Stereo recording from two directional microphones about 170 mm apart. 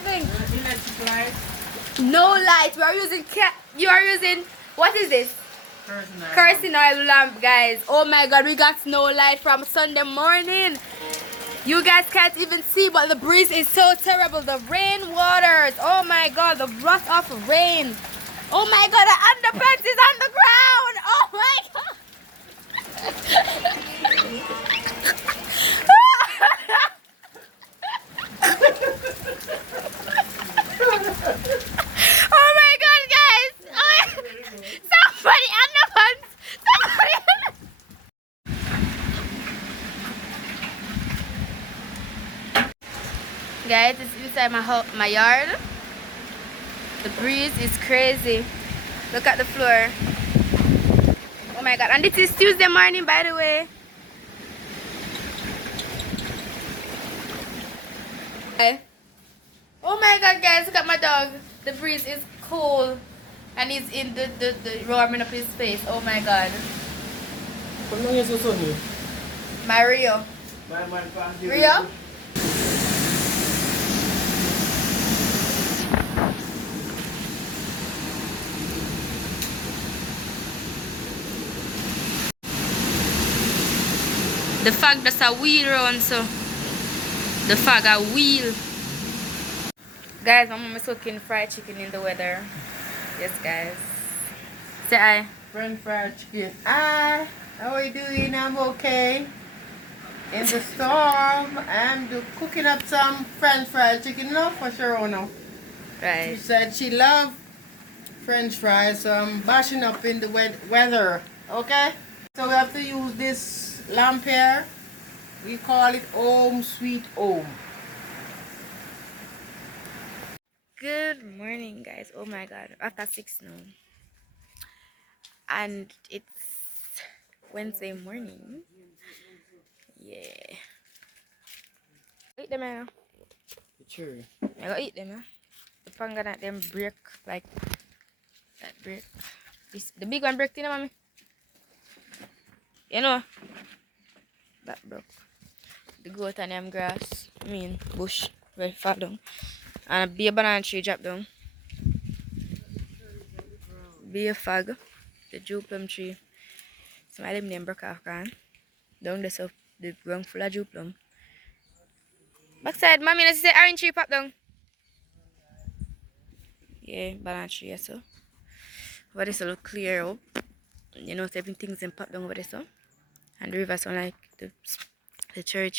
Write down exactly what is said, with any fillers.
Electric light. No light. We are using ca you are using what is this? Kerosene oil. Kerosene oil lamp, guys. Oh my god, we got no light from Sunday morning. You guys can't even see, but the breeze is so terrible. The rain waters. Oh my god, the rush of rain. Oh my god, the underpants is on the ground. Oh my god. Oh my god, guys. Somebody underpants. Somebody underpants. Guys, it's inside my my yard. The breeze is crazy. Look at the floor. Oh my god, and it is Tuesday morning, by the way. Oh my god, guys, look at my dog. The breeze is cold and he's in the, the, the warming up his face. Oh my god. My Rio. Rio? The fog does a wheel around, so the fog a wheel. Guys, my mom is cooking fried chicken in the weather. Yes, guys. Say hi. Friend fried chicken. Hi. How are you doing? I'm okay. In the storm, I'm do, cooking up some French fried chicken now for Sharona. Right. She said she loved French fries, so I'm bashing up in the we weather. Okay? So we have to use this lamp here. We call it Home Sweet Home. Good morning, guys. Oh my god, after six noon, and it's Wednesday morning. Yeah. Eat them, man. Sure. I go eat them, man. The panga that them break like that break. This the big one break, you know, mommy. You know. That broke. The goat and them grass, I mean bush, very far down. And be a banana tree drop down. Be a fag, the juke plum tree. Some of them name broke off can. Down there, so the ground full of juke plum. Backside, mommy, let's say orange tree pop down. Yeah, banana tree, yes, so. Over this will clear up. You know, seven things in pop down over there, so. And the river sound like the, the church.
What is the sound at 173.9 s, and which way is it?
Speech, 10° left (ahead or behind).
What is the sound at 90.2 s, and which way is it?
A woman's voice, 10° right (ahead or behind).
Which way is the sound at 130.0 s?
Centre (ahead or behind).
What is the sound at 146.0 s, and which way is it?
Speech, centre (ahead or behind).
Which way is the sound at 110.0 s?
75° left (ahead or behind).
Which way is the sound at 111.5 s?
10° left (ahead or behind).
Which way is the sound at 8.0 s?
25° left (ahead or behind).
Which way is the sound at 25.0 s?
25° left (ahead or behind).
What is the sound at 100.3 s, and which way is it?
Speech, 10° left (ahead or behind).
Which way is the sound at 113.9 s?
90° left.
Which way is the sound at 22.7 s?
30° left (ahead or behind).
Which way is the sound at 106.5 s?
85° left.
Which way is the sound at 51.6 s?
5° left (ahead or behind).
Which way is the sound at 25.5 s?
25° left (ahead or behind).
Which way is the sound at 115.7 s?
75° left (ahead or behind).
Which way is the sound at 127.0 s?
5° right (ahead or behind).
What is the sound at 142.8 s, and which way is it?
Speech, 30° left (ahead or behind).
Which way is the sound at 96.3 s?
20° left (ahead or behind).